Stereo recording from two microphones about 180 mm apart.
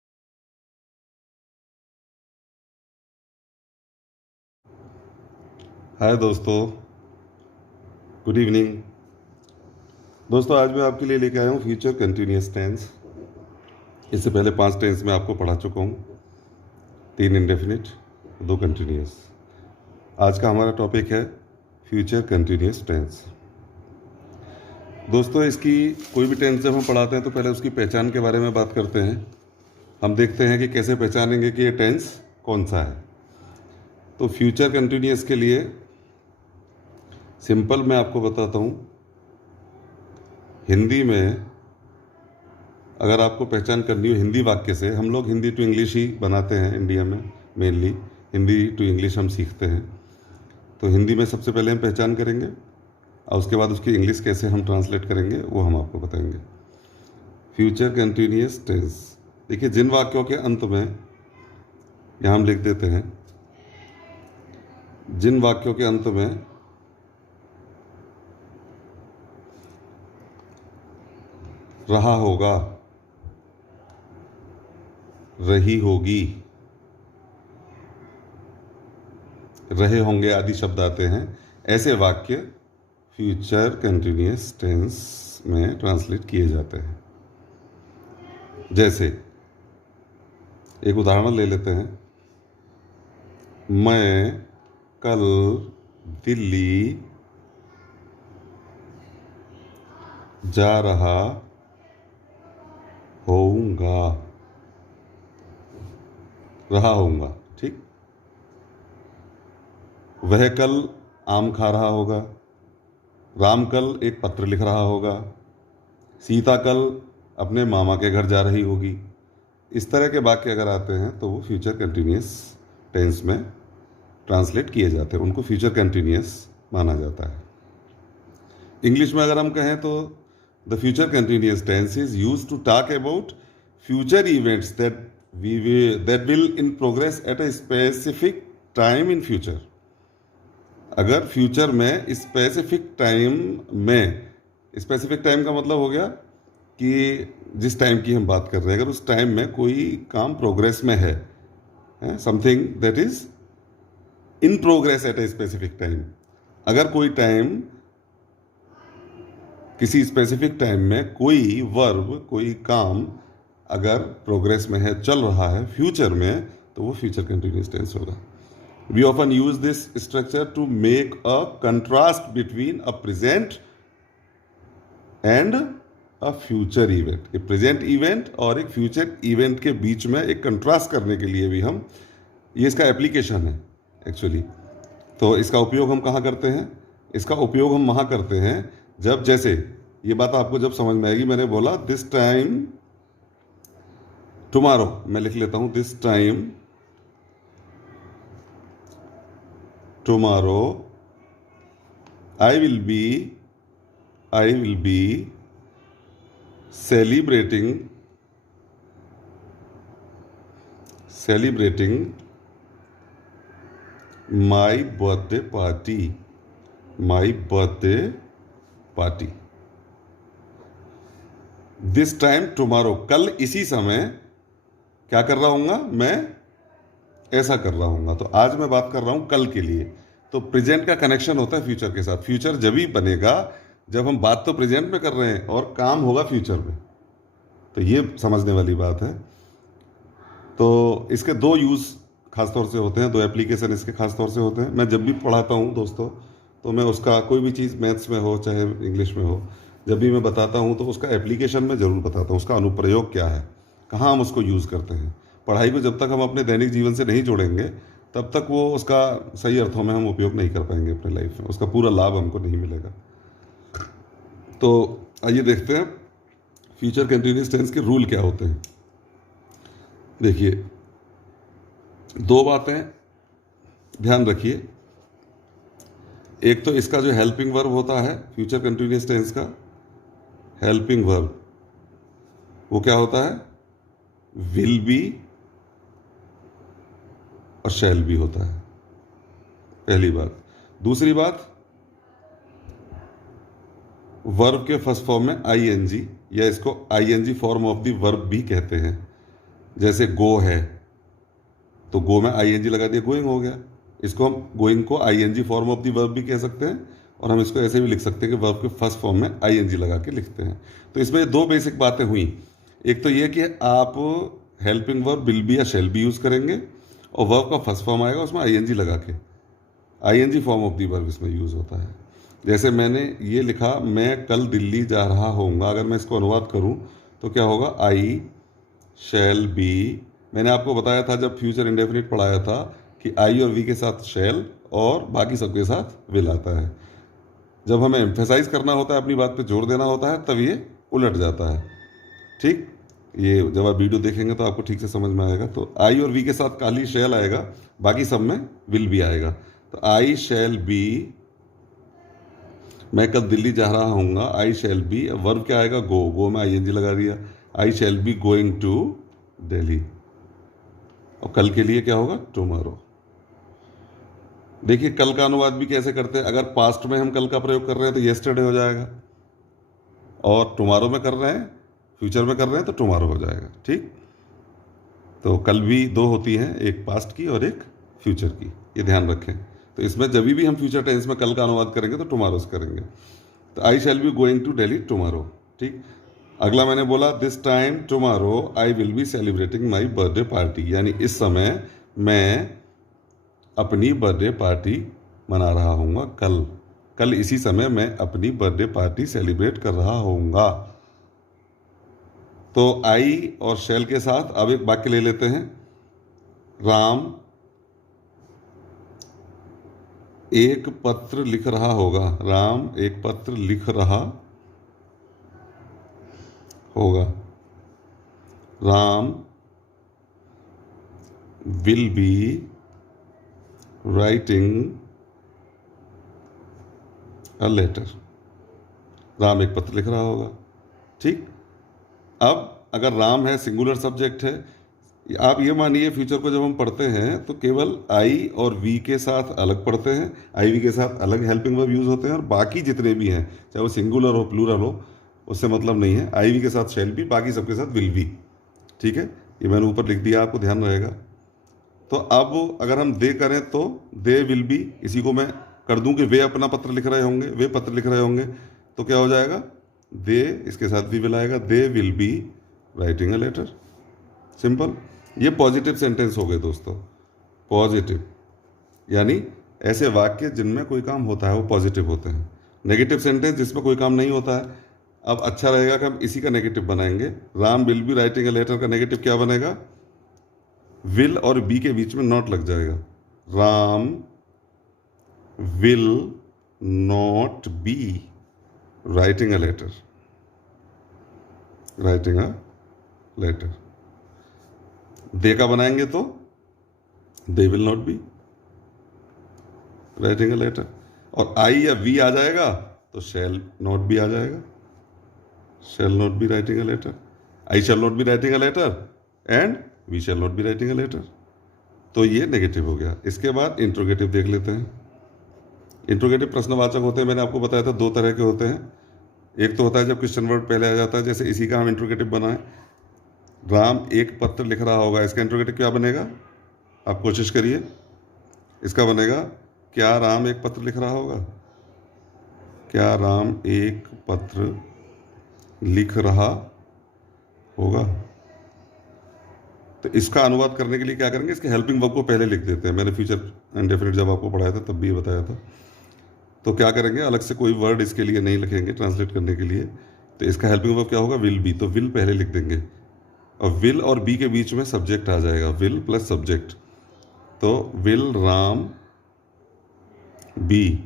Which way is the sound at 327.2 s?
35° left (ahead or behind).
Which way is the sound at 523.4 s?
50° left (ahead or behind).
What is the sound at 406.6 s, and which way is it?
A man's voice, 40° left (ahead or behind).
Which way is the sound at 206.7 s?
40° left (ahead or behind).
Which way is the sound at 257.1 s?
40° left (ahead or behind).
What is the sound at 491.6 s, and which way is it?
A man's voice, 50° left (ahead or behind).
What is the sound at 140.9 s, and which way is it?
A man's voice, 40° left (ahead or behind).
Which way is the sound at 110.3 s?
40° left (ahead or behind).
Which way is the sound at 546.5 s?
50° left (ahead or behind).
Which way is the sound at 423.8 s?
35° left (ahead or behind).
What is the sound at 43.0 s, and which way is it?
A man's voice, 40° left (ahead or behind).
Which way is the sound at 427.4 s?
40° left (ahead or behind).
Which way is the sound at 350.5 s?
35° left (ahead or behind).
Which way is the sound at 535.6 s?
55° left (ahead or behind).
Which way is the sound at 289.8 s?
40° left (ahead or behind).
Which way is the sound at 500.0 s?
45° left (ahead or behind).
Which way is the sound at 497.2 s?
45° left (ahead or behind).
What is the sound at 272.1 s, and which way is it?
A man's voice, 35° left (ahead or behind).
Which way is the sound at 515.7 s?
45° left (ahead or behind).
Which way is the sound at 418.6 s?
40° left (ahead or behind).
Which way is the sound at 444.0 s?
35° left (ahead or behind).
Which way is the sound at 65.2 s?
35° left (ahead or behind).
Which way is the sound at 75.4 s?
40° left (ahead or behind).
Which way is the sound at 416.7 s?
40° left (ahead or behind).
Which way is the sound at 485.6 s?
50° left (ahead or behind).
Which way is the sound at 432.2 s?
40° left (ahead or behind).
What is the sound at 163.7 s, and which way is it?
A man's voice, 40° left (ahead or behind).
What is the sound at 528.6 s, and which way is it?
A man's voice, 50° left (ahead or behind).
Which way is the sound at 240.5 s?
35° left (ahead or behind).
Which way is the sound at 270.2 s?
40° left (ahead or behind).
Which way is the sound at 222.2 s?
40° left (ahead or behind).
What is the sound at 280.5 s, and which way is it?
A man's voice, 40° left (ahead or behind).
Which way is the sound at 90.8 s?
35° left (ahead or behind).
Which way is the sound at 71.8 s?
40° left (ahead or behind).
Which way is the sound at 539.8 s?
50° left (ahead or behind).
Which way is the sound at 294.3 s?
35° left (ahead or behind).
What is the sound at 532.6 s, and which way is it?
A man's voice, 50° left (ahead or behind).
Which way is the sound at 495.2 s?
45° left (ahead or behind).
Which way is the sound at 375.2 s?
45° left (ahead or behind).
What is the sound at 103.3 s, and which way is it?
A man's voice, 35° left (ahead or behind).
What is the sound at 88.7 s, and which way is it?
Speech, 35° left (ahead or behind).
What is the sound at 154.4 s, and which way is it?
A man's voice, 35° left (ahead or behind).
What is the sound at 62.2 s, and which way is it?
A man's voice, 40° left (ahead or behind).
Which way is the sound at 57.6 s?
35° left (ahead or behind).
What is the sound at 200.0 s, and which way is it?
A man's voice, 35° left (ahead or behind).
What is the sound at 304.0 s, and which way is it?
A man's voice, 35° left (ahead or behind).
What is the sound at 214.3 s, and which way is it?
A man's voice, 35° left (ahead or behind).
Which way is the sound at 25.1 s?
45° left (ahead or behind).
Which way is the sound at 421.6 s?
40° left (ahead or behind).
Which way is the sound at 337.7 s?
35° left (ahead or behind).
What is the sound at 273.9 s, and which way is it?
A man's voice, 40° left (ahead or behind).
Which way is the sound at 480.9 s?
50° left (ahead or behind).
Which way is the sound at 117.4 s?
35° left (ahead or behind).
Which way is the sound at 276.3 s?
40° left (ahead or behind).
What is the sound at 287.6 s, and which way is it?
A man's voice, 35° left (ahead or behind).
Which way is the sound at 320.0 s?
40° left (ahead or behind).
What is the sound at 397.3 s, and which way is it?
A man's voice, 40° left (ahead or behind).